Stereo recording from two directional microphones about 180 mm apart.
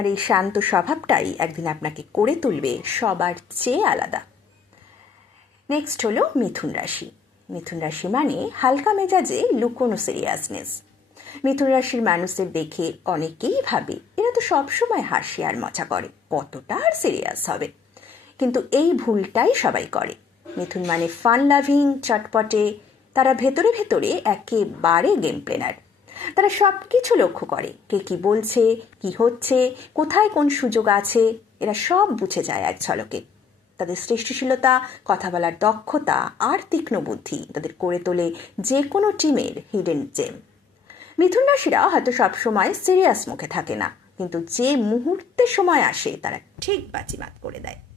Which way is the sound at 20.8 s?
20° right (ahead or behind).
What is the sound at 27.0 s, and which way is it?
Speech, 15° right (ahead or behind).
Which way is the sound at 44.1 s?
10° right (ahead or behind).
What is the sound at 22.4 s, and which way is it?
A woman's voice, 30° right (ahead or behind).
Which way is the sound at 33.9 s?
30° right (ahead or behind).